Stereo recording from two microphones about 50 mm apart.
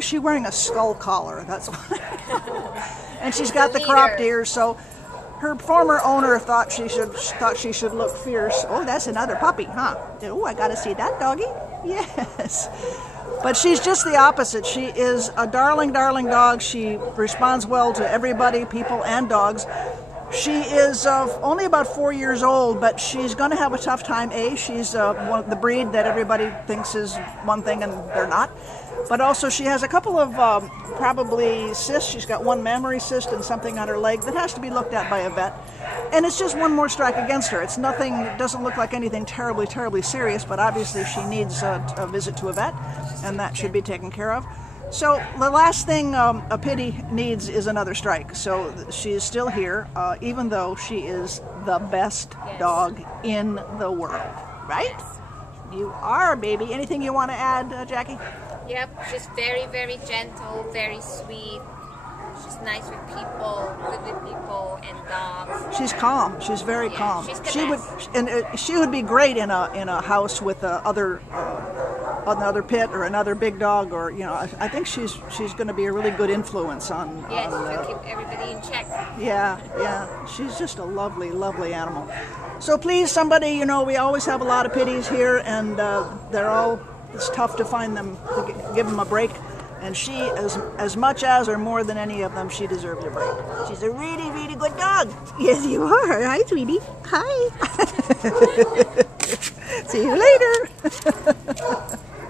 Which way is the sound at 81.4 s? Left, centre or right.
Centre.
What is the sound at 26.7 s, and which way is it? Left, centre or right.
Speech, centre.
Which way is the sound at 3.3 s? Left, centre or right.
Centre.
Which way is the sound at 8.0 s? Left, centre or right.
Left.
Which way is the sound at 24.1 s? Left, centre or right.
Left.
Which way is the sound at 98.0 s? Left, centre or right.
Centre.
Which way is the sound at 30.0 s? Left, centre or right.
Centre.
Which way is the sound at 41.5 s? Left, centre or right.
Centre.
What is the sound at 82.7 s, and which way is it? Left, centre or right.
Speech, centre.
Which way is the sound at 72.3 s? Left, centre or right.
Left.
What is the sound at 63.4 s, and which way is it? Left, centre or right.
Speech, centre.